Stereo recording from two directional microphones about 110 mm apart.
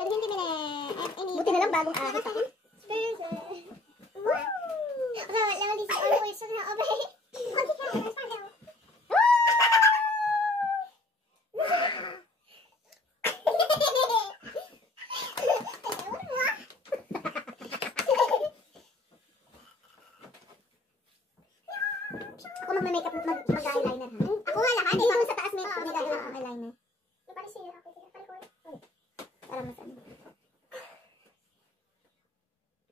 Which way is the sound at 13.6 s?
50° left (ahead or behind).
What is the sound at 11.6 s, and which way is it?
Gasp, 50° left (ahead or behind).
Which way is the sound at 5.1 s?
50° right (ahead or behind).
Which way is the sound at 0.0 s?
45° left (ahead or behind).